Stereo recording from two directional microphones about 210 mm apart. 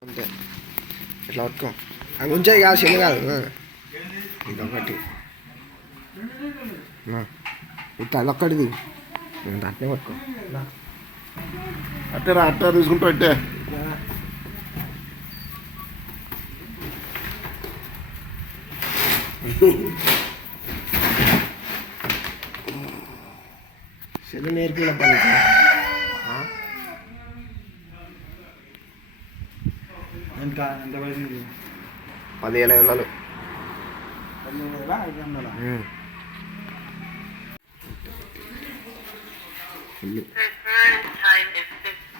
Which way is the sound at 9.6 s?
55° right (ahead or behind).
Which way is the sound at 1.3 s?
25° right (ahead or behind).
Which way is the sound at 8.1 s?
25° right (ahead or behind).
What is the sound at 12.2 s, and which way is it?
Speech, 10° right (ahead or behind).